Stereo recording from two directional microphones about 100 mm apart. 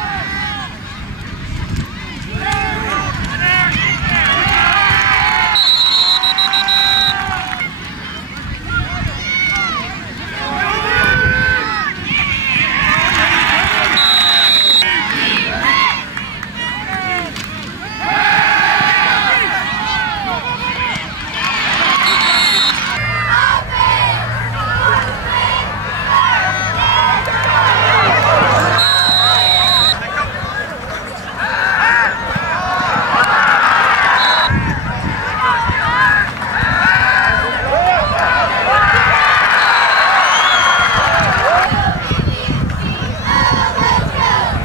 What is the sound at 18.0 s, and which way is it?
Screaming, 35° right (ahead or behind).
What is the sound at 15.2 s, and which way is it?
Crowd, 25° right (ahead or behind).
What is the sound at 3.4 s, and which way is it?
Run, 45° right (ahead or behind).